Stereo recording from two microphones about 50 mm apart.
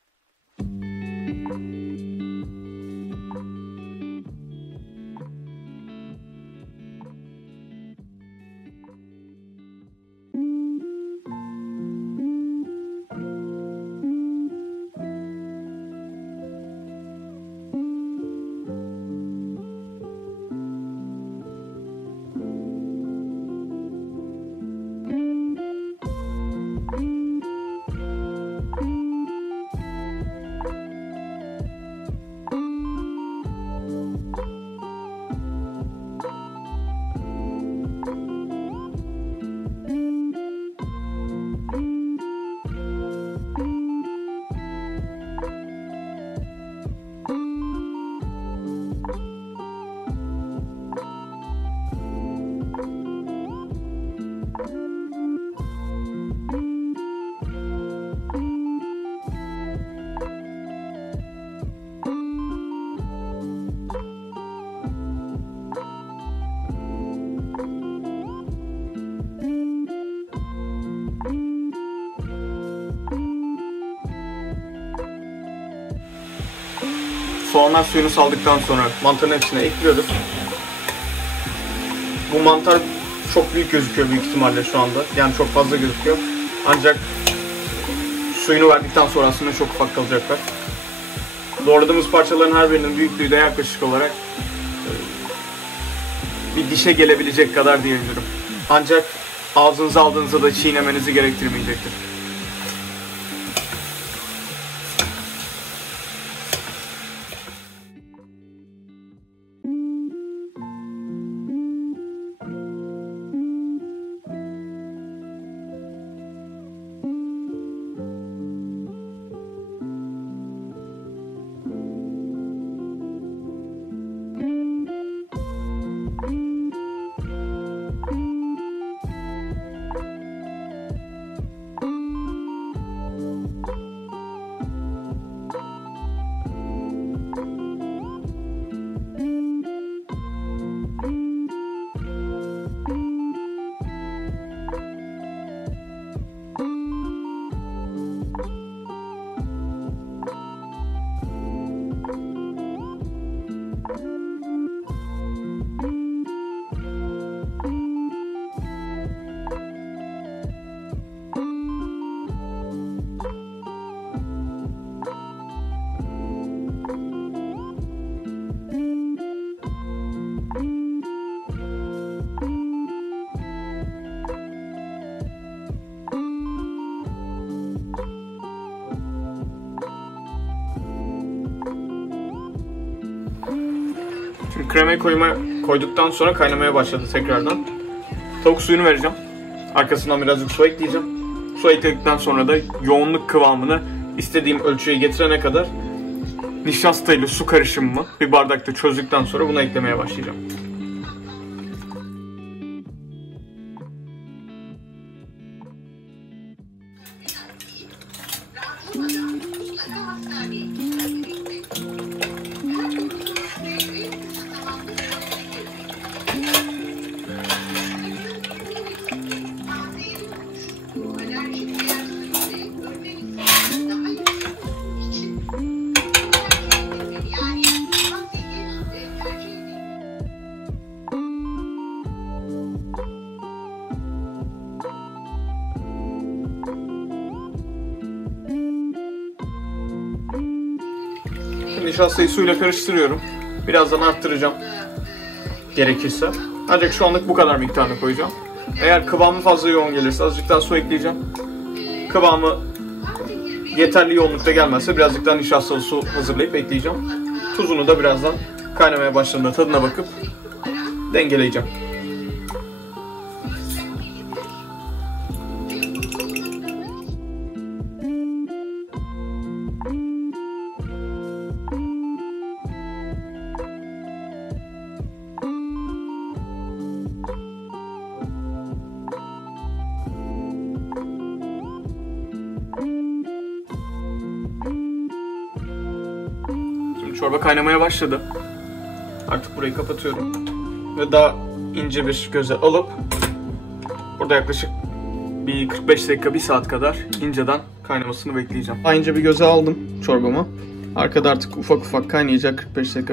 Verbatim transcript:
Soğanlar suyunu saldıktan sonra mantarın hepsine ekliyoruz. Bu mantar çok büyük gözüküyor büyük ihtimalle şu anda. Yani çok fazla gözüküyor. Ancak suyunu verdikten sonra aslında çok ufak kalacaklar. Doğradığımız parçaların her birinin büyüklüğü de yaklaşık olarak bir dişe gelebilecek kadar diyebilirim. Ancak ağzınıza aldığınızda da çiğnemenizi gerektirmeyecektir. Şimdi kremayı koyma, koyduktan sonra kaynamaya başladı tekrardan. Tavuk suyunu vereceğim. Arkasından birazcık su ekleyeceğim. Su ekledikten sonra da yoğunluk kıvamını istediğim ölçüye getirene kadar nişasta ile su karışımımı bir bardakta çözdükten sonra bunu eklemeye başlayacağım. Nişastayı suyla karıştırıyorum. Birazdan arttıracağım gerekirse. Ancak şu anlık bu kadar miktarını koyacağım. Eğer kıvamı fazla yoğun gelirse azıcık daha su ekleyeceğim. Kıvamı yeterli yoğunlukta gelmezse birazcık daha nişastalı su hazırlayıp ekleyeceğim. Tuzunu da birazdan kaynamaya başladığında tadına bakıp dengeleyeceğim. Çorba kaynamaya başladı. Artık burayı kapatıyorum. Ve daha ince bir göze alıp burada yaklaşık bir kırk beş dakika, bir saat kadar inceden kaynamasını bekleyeceğim. Daha ince bir göze aldım çorbamı. Arkada artık ufak ufak kaynayacak kırk beş dakika.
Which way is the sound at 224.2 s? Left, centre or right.
Right.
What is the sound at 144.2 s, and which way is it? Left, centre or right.
Organ, centre.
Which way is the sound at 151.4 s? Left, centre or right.
Centre.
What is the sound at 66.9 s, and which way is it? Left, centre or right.
Music, centre.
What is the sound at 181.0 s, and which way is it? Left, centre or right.
Music, centre.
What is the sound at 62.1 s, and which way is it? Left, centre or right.
Music, centre.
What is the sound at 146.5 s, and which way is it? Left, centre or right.
Music, centre.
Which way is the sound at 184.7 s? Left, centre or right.
Right.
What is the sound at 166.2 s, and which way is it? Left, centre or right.
Music, centre.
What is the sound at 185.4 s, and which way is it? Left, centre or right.
Speech, right.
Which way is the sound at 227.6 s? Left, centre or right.
Right.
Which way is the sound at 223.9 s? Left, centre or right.
Right.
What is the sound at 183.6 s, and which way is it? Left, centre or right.
Music, right.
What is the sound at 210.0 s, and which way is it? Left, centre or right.
Music, right.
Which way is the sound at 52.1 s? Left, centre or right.
Centre.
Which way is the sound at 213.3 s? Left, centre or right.
Right.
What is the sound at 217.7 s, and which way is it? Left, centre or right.
Water, right.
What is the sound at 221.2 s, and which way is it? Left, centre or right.
Music, right.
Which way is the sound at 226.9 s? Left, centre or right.
Right.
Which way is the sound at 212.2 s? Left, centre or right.
Right.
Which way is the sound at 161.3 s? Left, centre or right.
Centre.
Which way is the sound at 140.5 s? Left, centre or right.
Centre.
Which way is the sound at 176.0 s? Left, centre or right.
Centre.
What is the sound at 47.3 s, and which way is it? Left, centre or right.
Music, centre.